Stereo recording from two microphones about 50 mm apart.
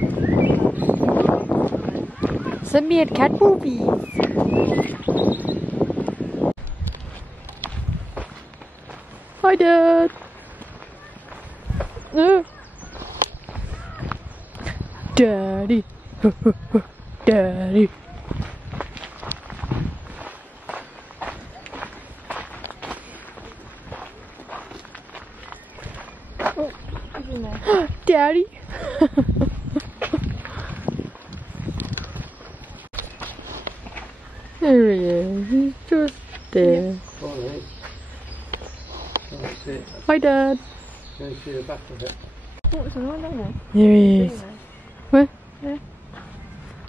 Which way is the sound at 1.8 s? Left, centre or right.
Right.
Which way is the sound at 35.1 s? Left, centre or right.
Right.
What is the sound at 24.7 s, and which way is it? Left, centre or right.
Walk, right.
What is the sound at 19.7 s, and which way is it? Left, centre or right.
Walk, right.